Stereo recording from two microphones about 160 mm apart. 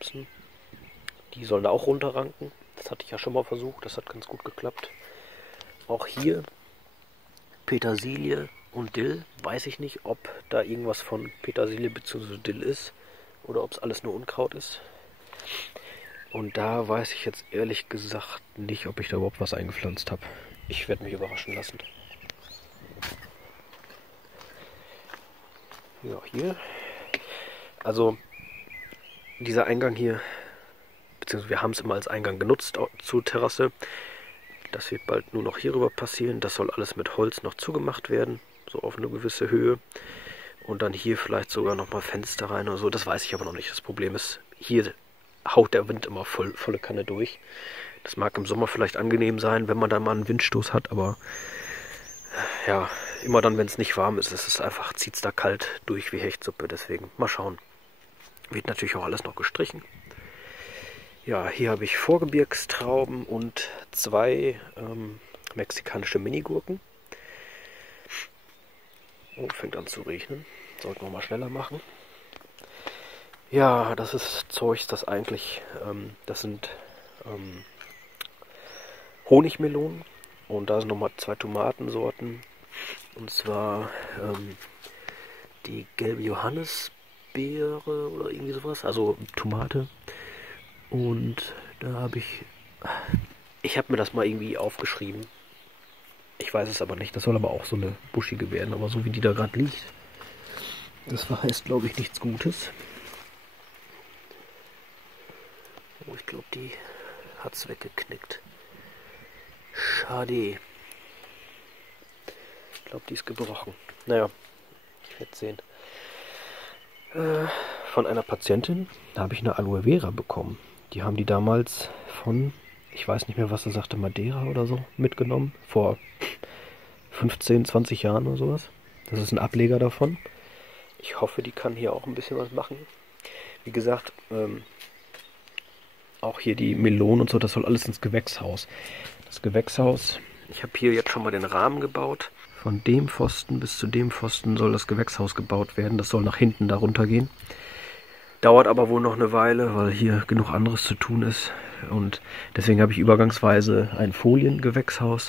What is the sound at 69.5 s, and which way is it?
Speech, 5° right (ahead or behind).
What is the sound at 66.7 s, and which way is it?
Speech, 5° right (ahead or behind).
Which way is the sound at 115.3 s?
Centre (ahead or behind).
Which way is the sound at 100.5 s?
30° right (ahead or behind).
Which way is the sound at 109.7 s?
20° right (ahead or behind).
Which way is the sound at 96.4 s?
10° right (ahead or behind).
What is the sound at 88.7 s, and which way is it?
Speech, 15° right (ahead or behind).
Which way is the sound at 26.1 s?
5° right (ahead or behind).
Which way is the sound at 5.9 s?
15° right (ahead or behind).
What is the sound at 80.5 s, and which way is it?
Speech, 5° right (ahead or behind).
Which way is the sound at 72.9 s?
5° right (ahead or behind).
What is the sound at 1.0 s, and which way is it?
Speech, 10° right (ahead or behind).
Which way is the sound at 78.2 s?
15° right (ahead or behind).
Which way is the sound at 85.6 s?
15° right (ahead or behind).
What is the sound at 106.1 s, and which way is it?
Speech, 20° right (ahead or behind).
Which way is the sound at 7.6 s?
25° right (ahead or behind).